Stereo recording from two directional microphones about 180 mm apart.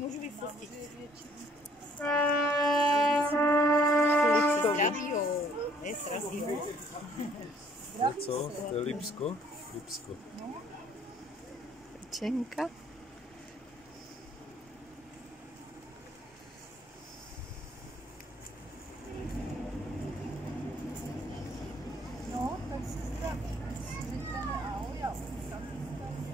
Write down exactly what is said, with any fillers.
Můžu vypustit. Zdravího. Ne, zdravího. Co? To je Lipsko? Lipsko. Čenka. No, tak se zdraví.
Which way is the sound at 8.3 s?
35° left (ahead or behind).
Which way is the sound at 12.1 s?
Centre (ahead or behind).